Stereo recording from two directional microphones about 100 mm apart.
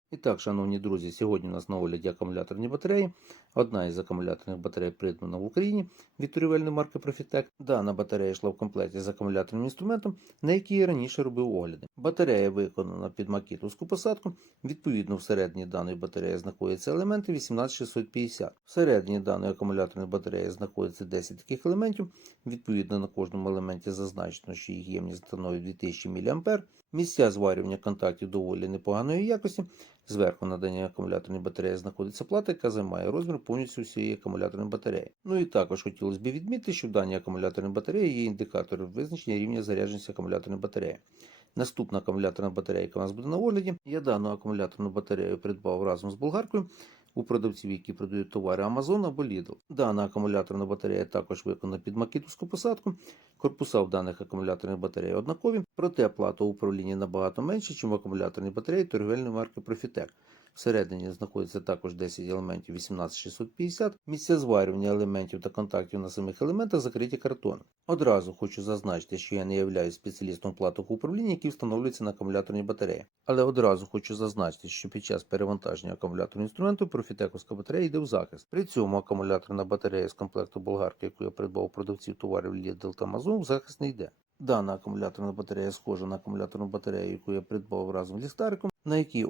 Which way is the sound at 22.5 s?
35° right (ahead or behind).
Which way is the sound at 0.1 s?
40° right (ahead or behind).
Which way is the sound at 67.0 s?
45° right (ahead or behind).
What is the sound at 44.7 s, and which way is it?
Speech, 40° right (ahead or behind).